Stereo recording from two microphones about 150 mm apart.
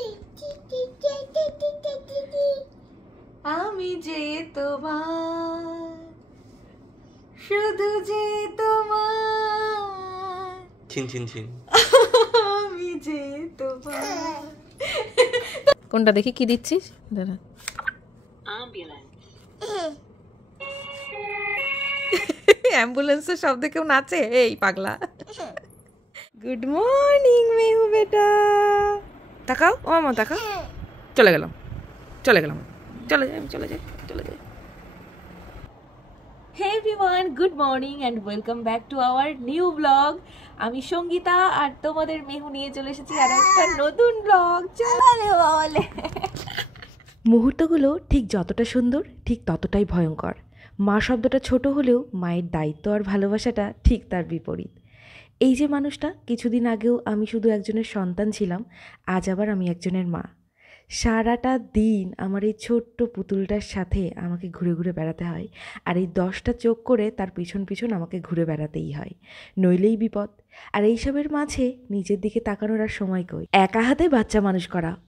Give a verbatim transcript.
আমি যে তোমার, শুধু যে তোমার, ছিন ছিন ছিন, আমি যে তোমার। কোনটা দেখি কি দিচ্ছিস? দাঁড়া। অ্যাম্বুলেন্সের শব্দে কেউ নাচে? এই পাগলা। গুড মর্নিং মেহু বেটা, তাকাও। ও মামা তাকাও। চলে গেলাম চলে গেলাম চলে যাই চলে যাই চলে যাই Hey everyone, good morning and welcome back to our new vlog. আমি সঙ্গীতা আর তোমাদের মেহু নিয়ে চলে এসেছি আর একটা নতুন ব্লগ। চলে বলে মুহূর্তগুলো ঠিক যতটা সুন্দর ঠিক ততটাই ভয়ঙ্কর। মা শব্দটা ছোট হলেও মায়ের দায়িত্ব আর ভালোবাসাটা ঠিক তার বিপরীত। এই যে মানুষটা, কিছুদিন আগেও আমি শুধু একজনের সন্তান ছিলাম, আজ আবার আমি একজনের মা। সারাটা দিন আমার এই ছোট্ট পুতুলটার সাথে আমাকে ঘুরে ঘুরে বেড়াতে হয়, আর এই দশটা চোখ করে তার পিছন পিছন আমাকে ঘুরে বেড়াতেই হয়, নইলেই বিপদ। আর এইসবের মাঝে নিজের দিকে তাকানোর আর সময় কই। একা হাতে বাচ্চা মানুষ করা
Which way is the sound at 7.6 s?
Centre (ahead or behind).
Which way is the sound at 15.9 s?
45° left (ahead or behind).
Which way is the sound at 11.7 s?
20° left (ahead or behind).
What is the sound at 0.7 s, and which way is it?
Child singing, 40° left (ahead or behind).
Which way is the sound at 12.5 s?
45° left (ahead or behind).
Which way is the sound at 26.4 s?
Centre (ahead or behind).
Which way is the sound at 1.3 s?
40° left (ahead or behind).